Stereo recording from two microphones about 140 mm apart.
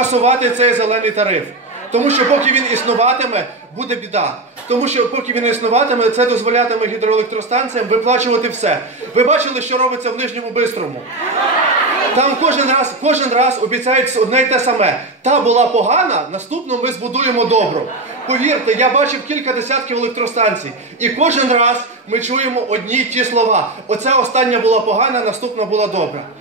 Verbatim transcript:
Скасувати цей зелений тариф. Тому що поки він існуватиме, буде біда. Тому що поки він існуватиме, це дозволятиме гідроелектростанціям виплачувати все. Ви бачили, що робиться в Нижньому Бистрому? Там кожен раз, кожен раз обіцяють одне й те саме. Та була погана, наступну ми збудуємо добру. Повірте, я бачив кілька десятків електростанцій. І кожен раз ми чуємо одні й ті слова. Оця остання була погана, наступна була добра.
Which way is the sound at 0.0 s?
55° right (ahead or behind).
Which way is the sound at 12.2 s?
55° right (ahead or behind).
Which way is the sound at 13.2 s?
55° right (ahead or behind).